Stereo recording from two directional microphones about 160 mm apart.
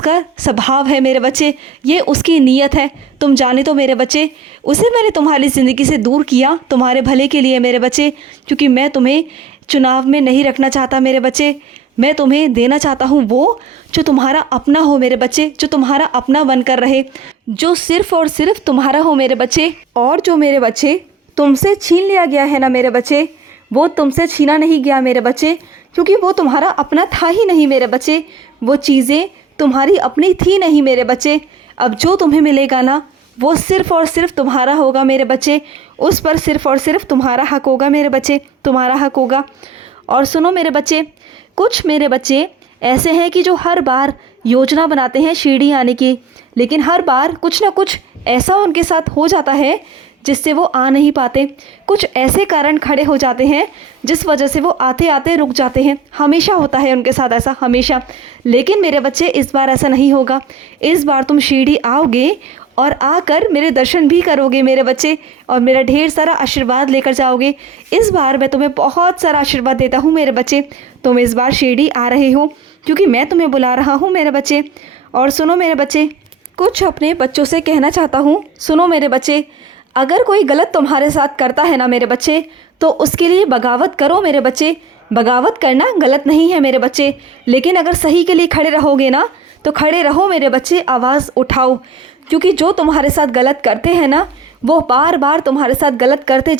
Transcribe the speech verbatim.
का स्वभाव है मेरे बच्चे, ये उसकी नीयत है। तुम जाने तो मेरे बच्चे, उसे मैंने तुम्हारी ज़िंदगी से दूर किया तुम्हारे भले के लिए मेरे बच्चे, क्योंकि मैं तुम्हें चुनाव में नहीं रखना चाहता मेरे बच्चे। मैं तुम्हें देना चाहता हूँ वो जो तुम्हारा अपना हो मेरे बच्चे, जो तुम्हारा अपना बनकर रहे, जो सिर्फ़ और सिर्फ तुम्हारा हो मेरे बच्चे। और जो मेरे बच्चे तुमसे छीन लिया गया है ना मेरे बच्चे, वो तुमसे छीना नहीं गया मेरे बच्चे, क्योंकि वो तुम्हारा अपना था ही नहीं मेरे बच्चे। वो चीज़ें तुम्हारी अपनी थी नहीं मेरे बच्चे। अब जो तुम्हें मिलेगा ना वो सिर्फ़ और सिर्फ तुम्हारा होगा मेरे बच्चे, उस पर सिर्फ़ और सिर्फ तुम्हारा हक होगा मेरे बच्चे, तुम्हारा हक होगा। और सुनो मेरे बच्चे, कुछ मेरे बच्चे ऐसे हैं कि जो हर बार योजना बनाते हैं शिरडी आने की, लेकिन हर बार कुछ ना कुछ ऐसा उनके साथ हो जाता है जिससे वो आ नहीं पाते। कुछ ऐसे कारण खड़े हो जाते हैं जिस वजह से वो आते आते रुक जाते हैं। हमेशा होता है उनके साथ ऐसा, हमेशा। लेकिन मेरे बच्चे इस बार ऐसा नहीं होगा। इस बार तुम शिरडी आओगे और आकर मेरे दर्शन भी करोगे मेरे बच्चे, और मेरा ढेर सारा आशीर्वाद लेकर जाओगे। इस बार मैं तुम्हें बहुत सारा आशीर्वाद देता हूँ मेरे बच्चे। तुम इस बार शिरडी आ रहे हो क्योंकि मैं तुम्हें बुला रहा हूँ मेरे बच्चे। और सुनो मेरे बच्चे, कुछ अपने बच्चों से कहना चाहता हूँ। सुनो मेरे बच्चे, अगर कोई गलत तुम्हारे साथ करता है ना मेरे बच्चे, तो उसके लिए बगावत करो मेरे बच्चे। बगावत करना गलत नहीं है मेरे बच्चे, लेकिन अगर सही के लिए खड़े रहोगे ना तो खड़े रहो मेरे बच्चे, आवाज़ उठाओ। क्योंकि जो तुम्हारे साथ गलत करते हैं ना वो बार बार तुम्हारे साथ गलत करते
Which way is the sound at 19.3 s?
35° right (ahead or behind).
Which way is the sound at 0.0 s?
40° right (ahead or behind).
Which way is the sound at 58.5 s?
35° right (ahead or behind).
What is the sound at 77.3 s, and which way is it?
A woman's voice, 35° right (ahead or behind).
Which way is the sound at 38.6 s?
40° right (ahead or behind).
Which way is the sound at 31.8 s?
35° right (ahead or behind).